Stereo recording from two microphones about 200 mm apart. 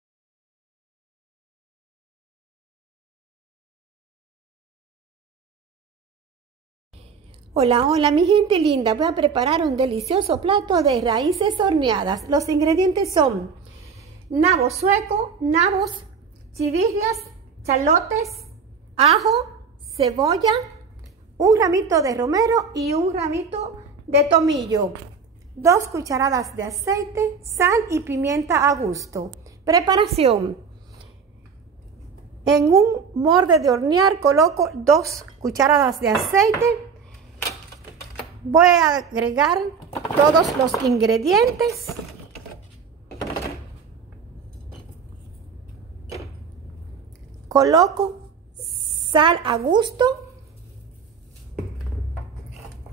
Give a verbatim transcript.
Hola, hola mi gente linda, voy a preparar un delicioso plato de raíces horneadas. Los ingredientes son nabo sueco, nabos, chivillas, chalotes, ajo, cebolla, un ramito de romero y un ramito de tomillo, dos cucharadas de aceite, sal y pimienta a gusto. Preparación: en un molde de hornear coloco dos cucharadas de aceite. Voy a agregar todos los ingredientes. Coloco sal a gusto.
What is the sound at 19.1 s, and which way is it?
A woman's voice, centre (ahead or behind).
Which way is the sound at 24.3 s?
20° right (ahead or behind).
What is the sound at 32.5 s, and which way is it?
A woman's voice, 15° right (ahead or behind).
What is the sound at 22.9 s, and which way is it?
A woman's voice, 30° right (ahead or behind).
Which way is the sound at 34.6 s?
Centre (ahead or behind).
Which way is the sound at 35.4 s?
15° right (ahead or behind).